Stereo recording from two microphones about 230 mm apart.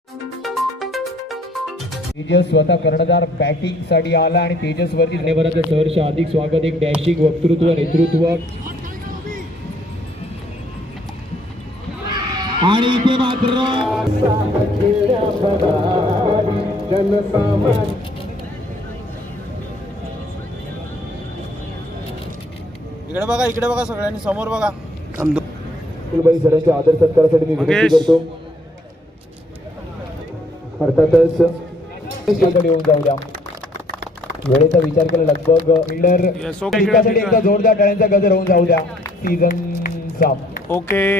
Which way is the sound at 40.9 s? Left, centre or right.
Centre.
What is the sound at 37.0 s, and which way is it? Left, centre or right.
A man's voice, left.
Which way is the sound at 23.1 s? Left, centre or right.
Centre.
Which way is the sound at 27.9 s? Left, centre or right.
Centre.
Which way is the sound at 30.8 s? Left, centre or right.
Centre.